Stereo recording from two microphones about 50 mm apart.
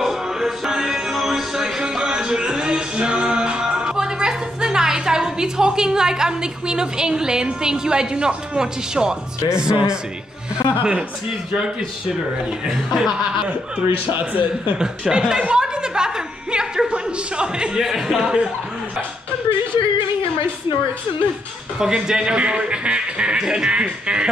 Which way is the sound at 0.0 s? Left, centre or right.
Centre.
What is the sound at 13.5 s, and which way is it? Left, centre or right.
A man's voice, right.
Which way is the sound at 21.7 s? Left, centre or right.
Centre.